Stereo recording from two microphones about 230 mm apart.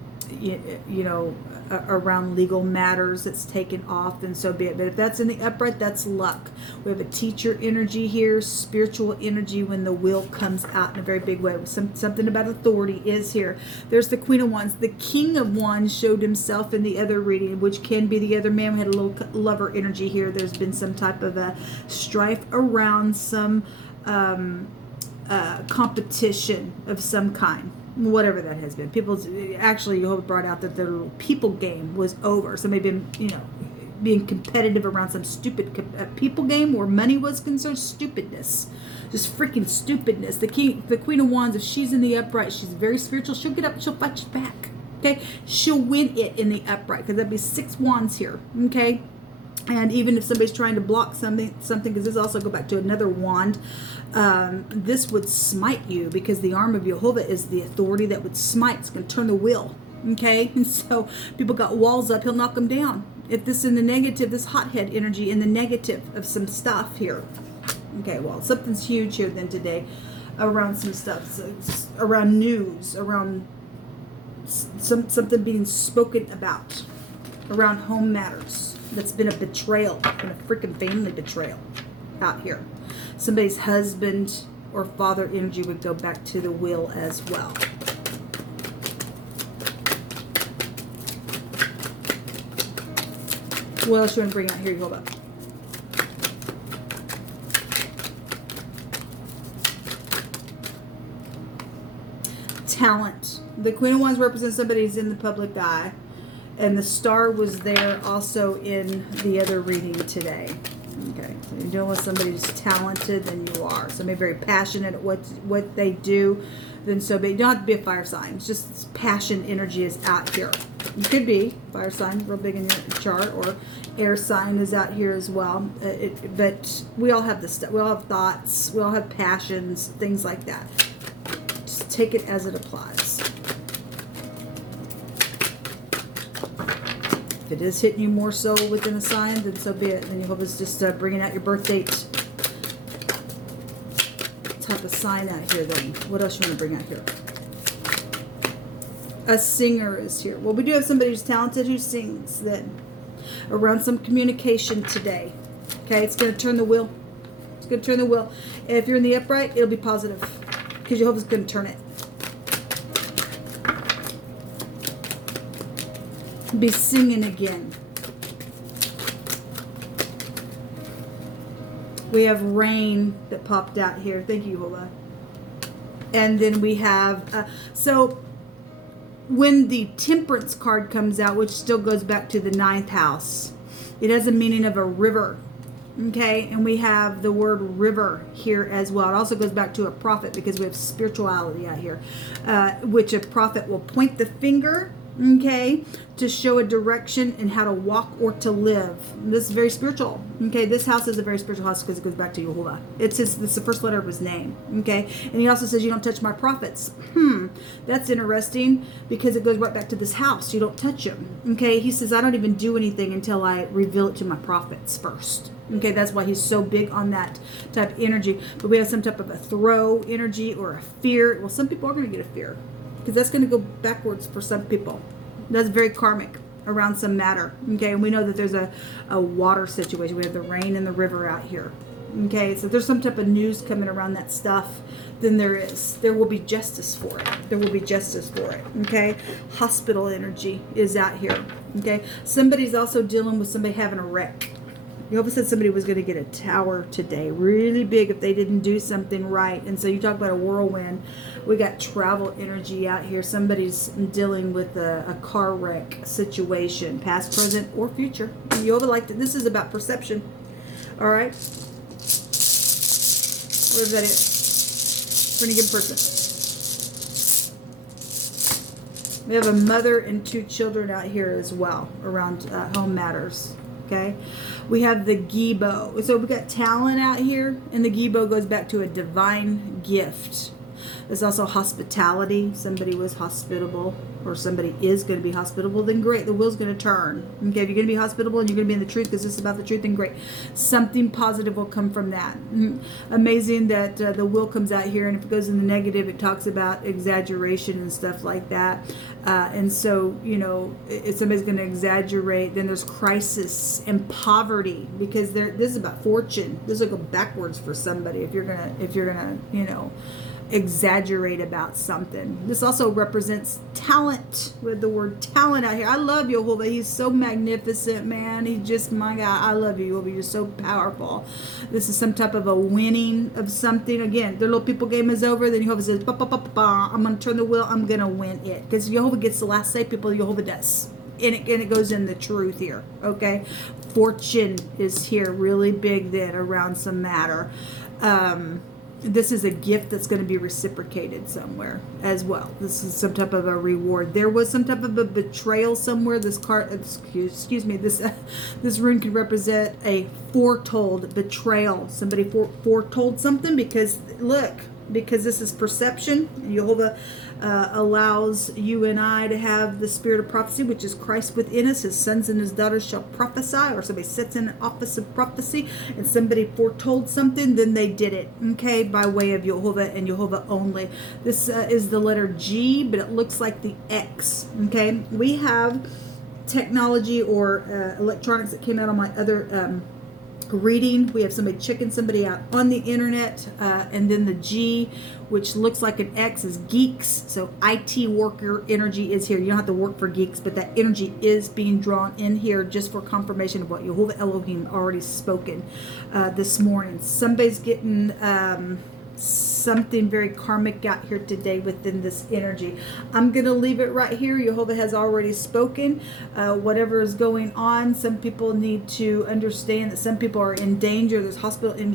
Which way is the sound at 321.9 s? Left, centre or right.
Left.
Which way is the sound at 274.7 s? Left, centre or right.
Left.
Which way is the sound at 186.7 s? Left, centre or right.
Left.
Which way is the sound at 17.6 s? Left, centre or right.
Centre.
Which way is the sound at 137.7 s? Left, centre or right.
Left.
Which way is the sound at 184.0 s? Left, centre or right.
Centre.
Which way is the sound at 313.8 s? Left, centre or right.
Left.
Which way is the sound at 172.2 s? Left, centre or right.
Left.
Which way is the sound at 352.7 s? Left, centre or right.
Left.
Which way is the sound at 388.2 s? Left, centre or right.
Left.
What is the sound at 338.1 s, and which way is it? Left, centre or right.
A woman's voice, left.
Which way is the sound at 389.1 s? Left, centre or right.
Left.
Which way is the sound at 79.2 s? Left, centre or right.
Left.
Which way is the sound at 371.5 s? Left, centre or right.
Left.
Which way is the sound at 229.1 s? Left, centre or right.
Left.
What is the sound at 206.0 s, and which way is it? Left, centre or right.
A woman's voice, left.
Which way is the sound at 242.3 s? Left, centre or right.
Left.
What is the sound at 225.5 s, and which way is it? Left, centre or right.
A woman's voice, left.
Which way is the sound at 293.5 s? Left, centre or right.
Left.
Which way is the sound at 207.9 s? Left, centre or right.
Centre.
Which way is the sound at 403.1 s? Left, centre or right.
Left.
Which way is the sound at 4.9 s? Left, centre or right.
Left.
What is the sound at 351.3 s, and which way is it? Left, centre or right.
Speech, centre.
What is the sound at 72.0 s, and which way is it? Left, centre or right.
A woman's voice, centre.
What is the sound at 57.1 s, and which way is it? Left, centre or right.
A woman's voice, left.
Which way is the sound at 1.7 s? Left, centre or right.
Left.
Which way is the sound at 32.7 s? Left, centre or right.
Centre.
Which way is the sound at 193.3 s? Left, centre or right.
Centre.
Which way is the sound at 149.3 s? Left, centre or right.
Left.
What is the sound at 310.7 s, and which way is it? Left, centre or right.
Speech, centre.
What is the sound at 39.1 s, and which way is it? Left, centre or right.
A woman's voice, left.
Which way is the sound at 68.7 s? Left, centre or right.
Centre.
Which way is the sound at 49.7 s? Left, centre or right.
Left.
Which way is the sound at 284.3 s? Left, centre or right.
Centre.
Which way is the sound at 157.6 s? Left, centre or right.
Left.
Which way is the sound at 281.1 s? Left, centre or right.
Left.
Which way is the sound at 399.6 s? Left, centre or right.
Left.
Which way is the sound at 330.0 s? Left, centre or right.
Centre.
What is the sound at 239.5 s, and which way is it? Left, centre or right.
A woman's voice, left.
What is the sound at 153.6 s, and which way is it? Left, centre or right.
A woman's voice, left.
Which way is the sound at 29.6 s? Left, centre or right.
Left.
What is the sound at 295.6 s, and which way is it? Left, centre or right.
Speech, centre.